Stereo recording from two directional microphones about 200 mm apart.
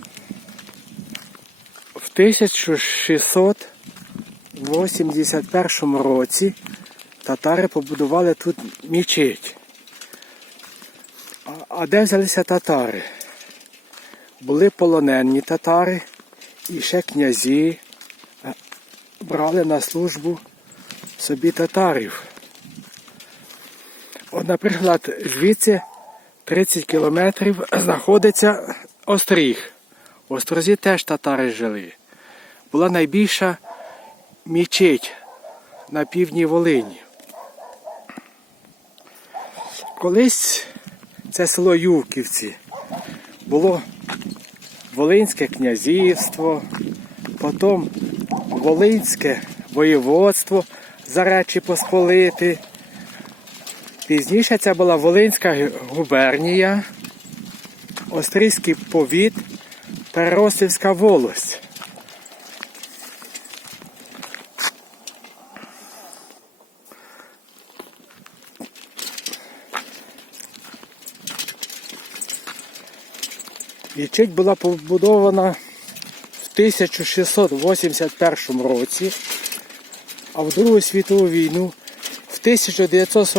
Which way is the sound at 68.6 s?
25° left (ahead or behind).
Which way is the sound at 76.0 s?
15° left (ahead or behind).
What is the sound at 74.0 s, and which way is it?
Speech, 15° left (ahead or behind).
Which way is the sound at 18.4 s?
15° left (ahead or behind).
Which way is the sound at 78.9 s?
15° left (ahead or behind).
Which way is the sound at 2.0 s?
10° left (ahead or behind).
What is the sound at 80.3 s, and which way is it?
Speech, 20° left (ahead or behind).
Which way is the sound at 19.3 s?
15° left (ahead or behind).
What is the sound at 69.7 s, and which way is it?
Walk, 10° left (ahead or behind).